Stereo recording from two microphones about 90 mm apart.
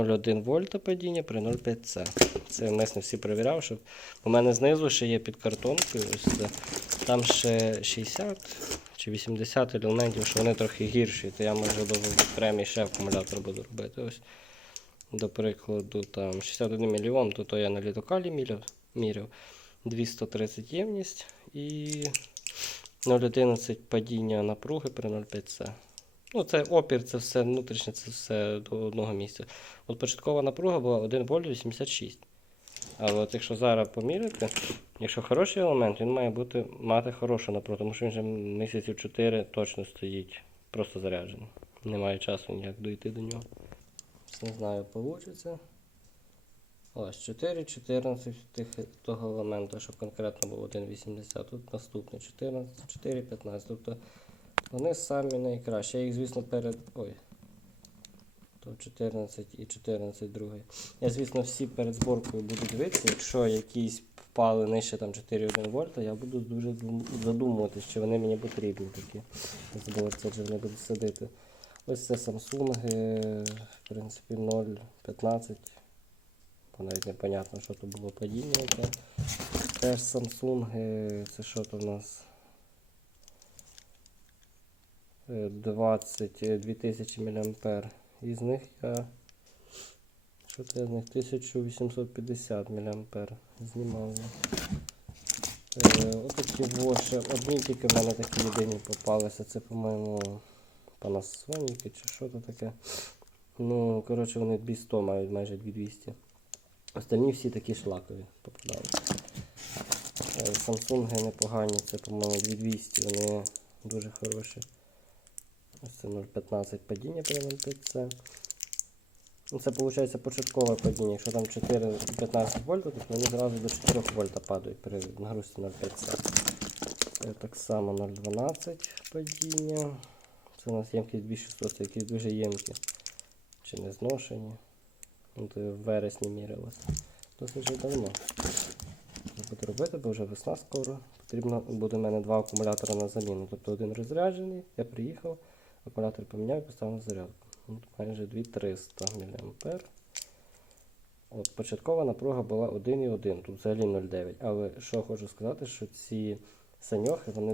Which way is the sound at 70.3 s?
35° right (ahead or behind).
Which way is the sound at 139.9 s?
25° right (ahead or behind).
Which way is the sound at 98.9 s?
35° right (ahead or behind).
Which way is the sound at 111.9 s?
30° right (ahead or behind).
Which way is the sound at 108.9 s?
65° right (ahead or behind).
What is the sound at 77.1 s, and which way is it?
Speech, 35° right (ahead or behind).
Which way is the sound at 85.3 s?
25° right (ahead or behind).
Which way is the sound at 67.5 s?
20° right (ahead or behind).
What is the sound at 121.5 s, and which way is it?
Speech, 30° right (ahead or behind).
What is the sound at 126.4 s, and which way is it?
Typing, 45° right (ahead or behind).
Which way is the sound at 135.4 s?
25° right (ahead or behind).